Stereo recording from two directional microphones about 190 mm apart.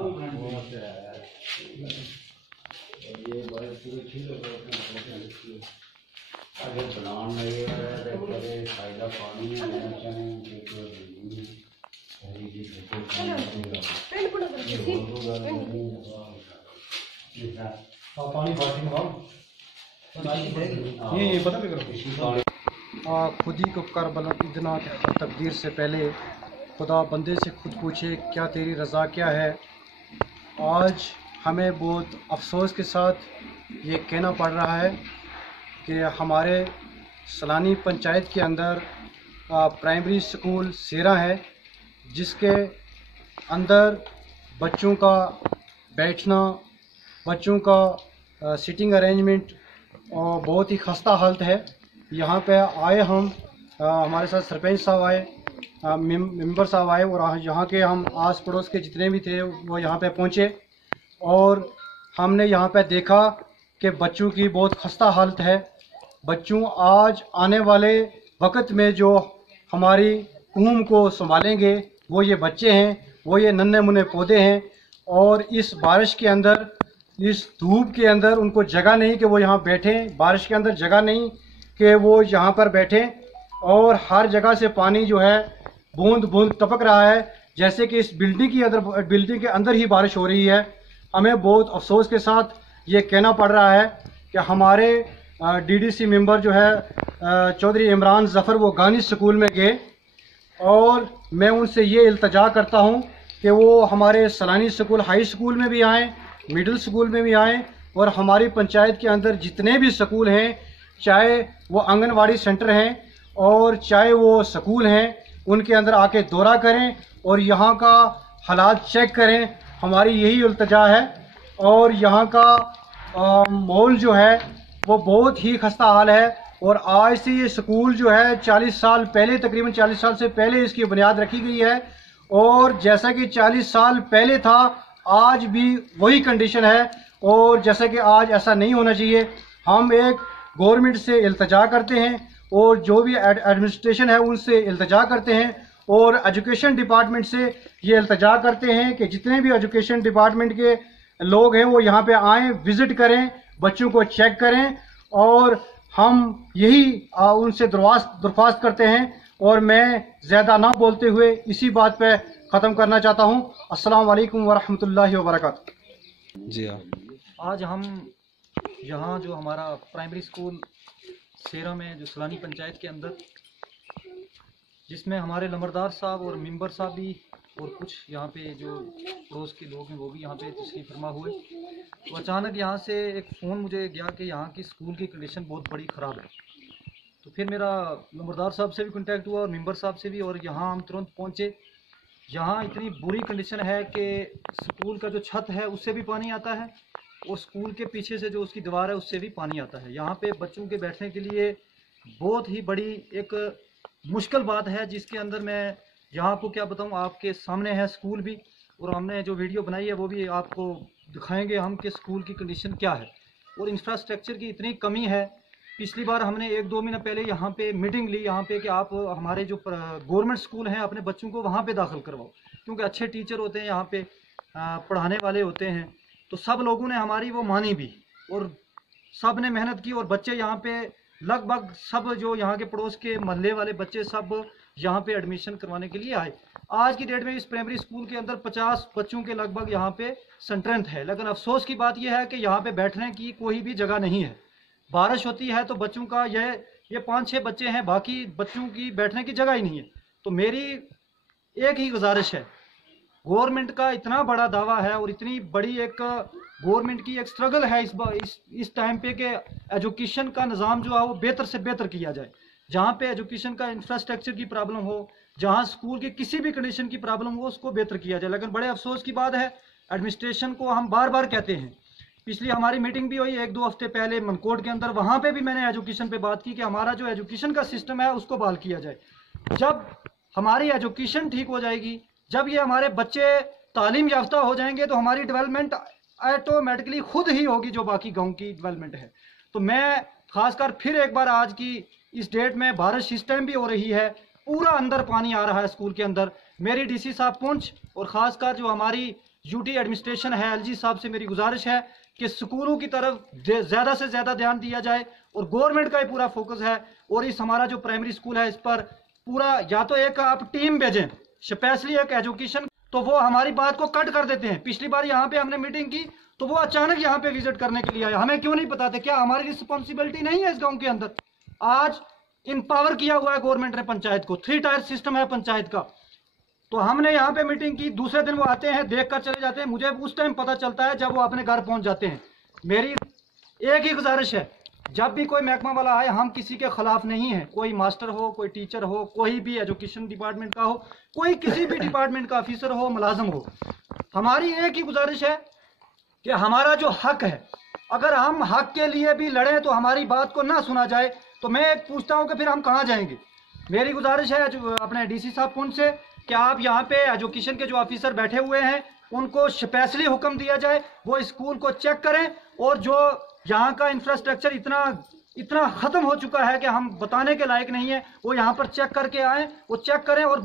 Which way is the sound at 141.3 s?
20° left (ahead or behind).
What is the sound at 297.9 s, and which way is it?
Speech, 25° left (ahead or behind).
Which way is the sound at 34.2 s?
Centre (ahead or behind).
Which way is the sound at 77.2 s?
5° left (ahead or behind).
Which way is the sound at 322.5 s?
20° left (ahead or behind).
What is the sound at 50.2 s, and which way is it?
Speech, 15° right (ahead or behind).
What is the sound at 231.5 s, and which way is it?
Speech, centre (ahead or behind).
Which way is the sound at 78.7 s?
15° left (ahead or behind).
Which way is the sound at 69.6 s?
5° left (ahead or behind).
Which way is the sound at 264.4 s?
10° left (ahead or behind).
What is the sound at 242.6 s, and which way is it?
Speech, 25° left (ahead or behind).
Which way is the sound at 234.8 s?
10° left (ahead or behind).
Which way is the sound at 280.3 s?
10° left (ahead or behind).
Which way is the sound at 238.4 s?
5° left (ahead or behind).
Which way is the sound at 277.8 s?
20° left (ahead or behind).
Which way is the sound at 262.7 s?
20° left (ahead or behind).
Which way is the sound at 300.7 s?
25° left (ahead or behind).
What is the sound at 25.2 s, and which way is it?
Speech, centre (ahead or behind).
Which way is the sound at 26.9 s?
20° left (ahead or behind).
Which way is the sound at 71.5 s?
25° left (ahead or behind).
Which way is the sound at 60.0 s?
15° left (ahead or behind).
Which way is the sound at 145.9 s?
10° left (ahead or behind).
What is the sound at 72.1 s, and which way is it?
A man's voice, 10° left (ahead or behind).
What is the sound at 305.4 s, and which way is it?
A man's voice, 15° left (ahead or behind).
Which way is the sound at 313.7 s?
25° left (ahead or behind).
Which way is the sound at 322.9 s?
Centre (ahead or behind).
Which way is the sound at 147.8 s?
10° left (ahead or behind).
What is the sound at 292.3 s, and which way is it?
Speech, 25° left (ahead or behind).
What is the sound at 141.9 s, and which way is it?
Speech, centre (ahead or behind).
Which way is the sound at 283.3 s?
5° left (ahead or behind).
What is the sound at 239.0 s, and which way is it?
Speech, 25° left (ahead or behind).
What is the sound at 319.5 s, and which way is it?
A man's voice, 35° left (ahead or behind).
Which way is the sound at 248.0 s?
Centre (ahead or behind).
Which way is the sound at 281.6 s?
Centre (ahead or behind).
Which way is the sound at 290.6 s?
25° left (ahead or behind).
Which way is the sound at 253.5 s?
25° left (ahead or behind).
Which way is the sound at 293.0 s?
Centre (ahead or behind).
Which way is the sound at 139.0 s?
Centre (ahead or behind).